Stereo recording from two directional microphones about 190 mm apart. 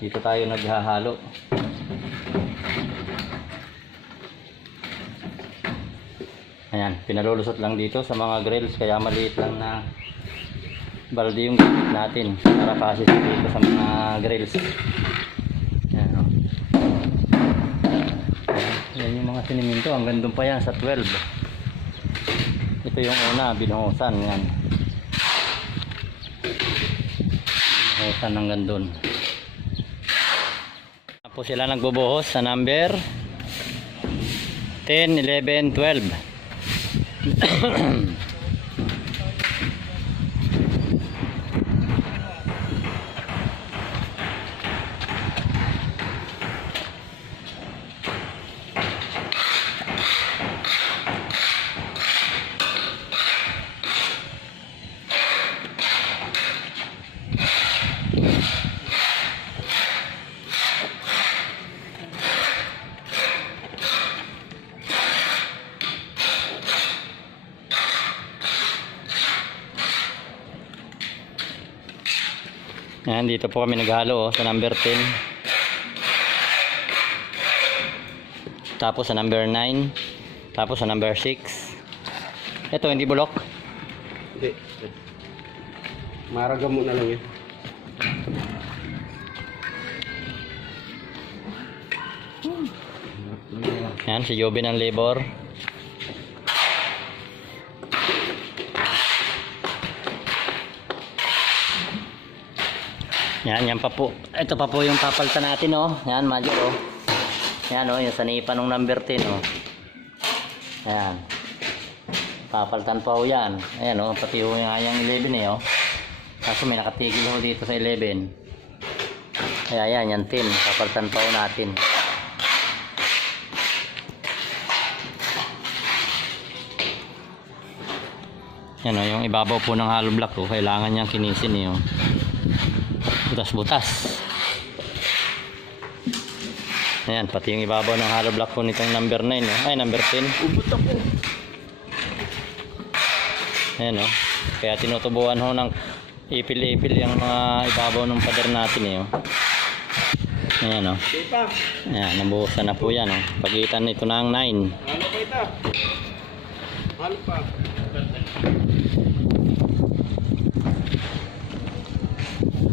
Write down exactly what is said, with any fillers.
Dito tayo naghahalo. Ayan, pinalulusot lang dito sa mga grills, kaya maliit lang na balde yung gamit natin para kasi dito sa mga grills. Ayan, o. Ayan yung mga siniminto, hanggang doon pa yan sa twelve. Ito yung una, binuhusan. Ayan, binuhusan hanggang doon. Tapos sila nagbubuhos sa number ten, eleven, twelve. Ayan, dito po kami naghalo oh, sa number ten. Tapos sa number nine. Tapos sa number six. Ito, hindi bulok? Hindi. Maraga mo na lang yun. Ayan, si Joby ng labor. Yan, yan pa po. Ito pa po yung papalitan natin, oh. Yan, Major, oh. Yan, oh, yung sanipa ng number ten, oh. Yan. Papalitan pa, oh, yan. Ayan, oh, pati yung eleven, eh, oh. Kaso may nakatigil ho dito sa eleven. Kaya yan, yan ten. Papalitan pa, oh, natin. Yan, oh, yung ibabaw po ng hollow block, oh. Kailangan niyang kinisin, eh, oh. Butas-butas. Ayan, pati yung ibabaw ng hollow block po nitong number nine, oh. Ay, number ten. Ubot ako. Ayan, oh. Kaya tinutubuan ho ng ipil-ipil yung mga ibabaw ng pader natin, eh, oh. Ayan, oh. Ayan, nabuhusan na po yan, oh. Pagitan nito ng nine. Halo pa ito. Halo pa.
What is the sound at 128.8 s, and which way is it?
Speech, centre (ahead or behind).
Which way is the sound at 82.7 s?
10° right (ahead or behind).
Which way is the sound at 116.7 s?
15° right (ahead or behind).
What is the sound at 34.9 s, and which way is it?
Speech, 5° right (ahead or behind).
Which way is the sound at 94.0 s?
5° right (ahead or behind).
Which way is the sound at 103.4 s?
5° left (ahead or behind).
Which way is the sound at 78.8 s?
10° right (ahead or behind).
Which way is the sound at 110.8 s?
25° right (ahead or behind).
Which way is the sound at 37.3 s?
Centre (ahead or behind).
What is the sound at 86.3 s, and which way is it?
A man's voice, 40° right (ahead or behind).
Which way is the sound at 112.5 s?
25° right (ahead or behind).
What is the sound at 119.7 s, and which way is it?
Speech, 10° right (ahead or behind).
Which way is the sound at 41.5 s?
Centre (ahead or behind).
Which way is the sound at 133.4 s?
Centre (ahead or behind).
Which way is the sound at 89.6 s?
65° right (ahead or behind).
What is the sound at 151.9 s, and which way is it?
Speech, centre (ahead or behind).